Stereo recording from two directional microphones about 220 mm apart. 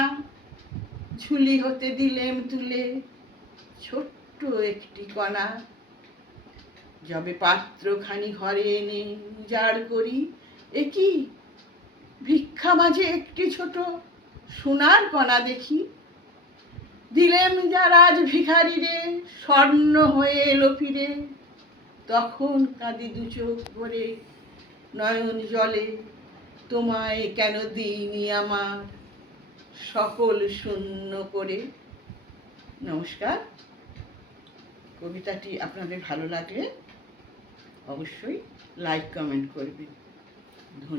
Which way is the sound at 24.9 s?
20° right (ahead or behind).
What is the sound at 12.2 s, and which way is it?
Speech, 20° right (ahead or behind).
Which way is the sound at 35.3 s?
20° right (ahead or behind).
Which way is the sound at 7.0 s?
20° right (ahead or behind).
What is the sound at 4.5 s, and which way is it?
Speech, 20° right (ahead or behind).